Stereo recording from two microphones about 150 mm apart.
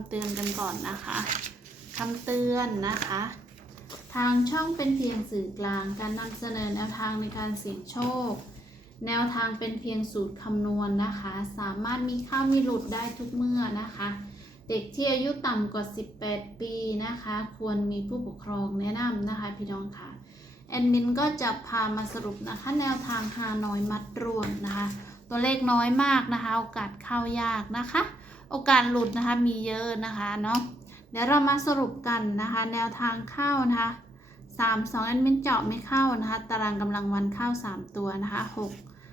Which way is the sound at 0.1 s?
10° right (ahead or behind).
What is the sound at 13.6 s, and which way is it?
A woman's voice, 25° left (ahead or behind).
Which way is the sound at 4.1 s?
20° left (ahead or behind).